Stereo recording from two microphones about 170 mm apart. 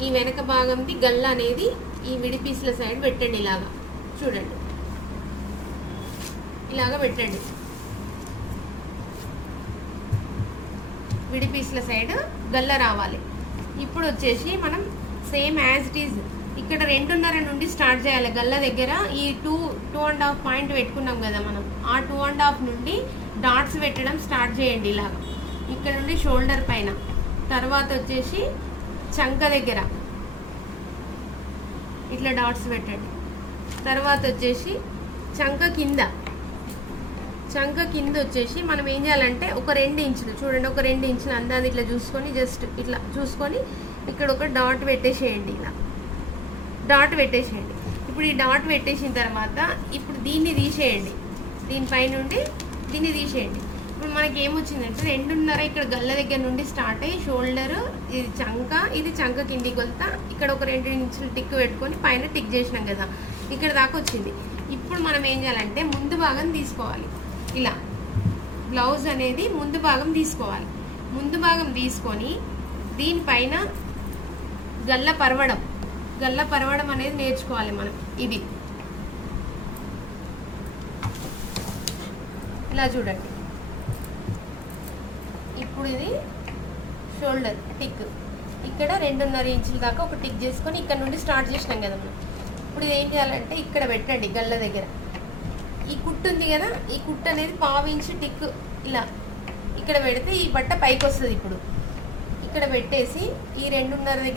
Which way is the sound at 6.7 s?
30° right (ahead or behind).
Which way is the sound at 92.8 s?
20° right (ahead or behind).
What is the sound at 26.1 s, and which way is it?
A woman's voice, 10° right (ahead or behind).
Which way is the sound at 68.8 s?
10° right (ahead or behind).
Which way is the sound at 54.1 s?
10° right (ahead or behind).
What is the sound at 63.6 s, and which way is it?
A woman's voice, 15° right (ahead or behind).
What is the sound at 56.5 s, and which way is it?
A woman's voice, 10° right (ahead or behind).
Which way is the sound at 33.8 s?
15° right (ahead or behind).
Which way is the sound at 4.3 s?
30° right (ahead or behind).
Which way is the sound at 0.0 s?
30° right (ahead or behind).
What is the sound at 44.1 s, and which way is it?
A woman's voice, 15° right (ahead or behind).